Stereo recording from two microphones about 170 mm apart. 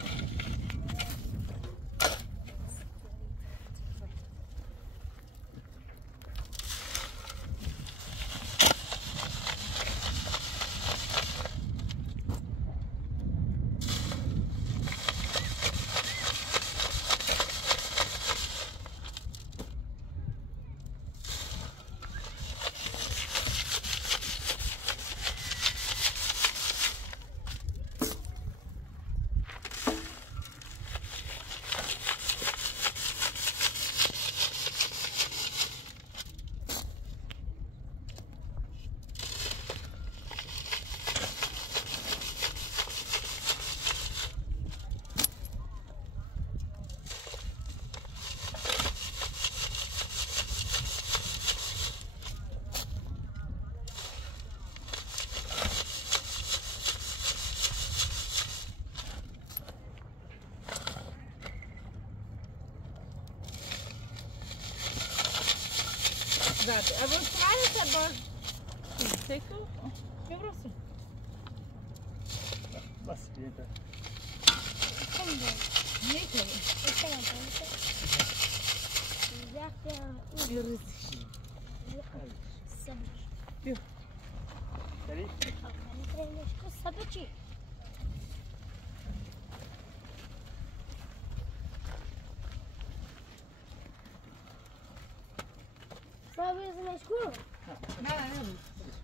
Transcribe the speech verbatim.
Exato. Eu vou tirar essa bola. Não sei que eu... Quebrou assim. Bastante. Como é? Nem quero. Eu quero uma coisa. Já quero... Eu resisti. Sabe? Viu? Peraí. Acho que eu sabotei. Sabe isso na escura? Não, não.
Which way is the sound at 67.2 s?
30° left (ahead or behind).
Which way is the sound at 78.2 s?
50° left (ahead or behind).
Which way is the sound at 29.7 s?
15° left (ahead or behind).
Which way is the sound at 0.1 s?
40° left (ahead or behind).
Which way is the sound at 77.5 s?
25° left (ahead or behind).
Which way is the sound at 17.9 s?
20° left (ahead or behind).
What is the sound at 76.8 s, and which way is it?
Speech, 25° left (ahead or behind).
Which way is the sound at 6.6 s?
Centre (ahead or behind).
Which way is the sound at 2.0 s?
25° left (ahead or behind).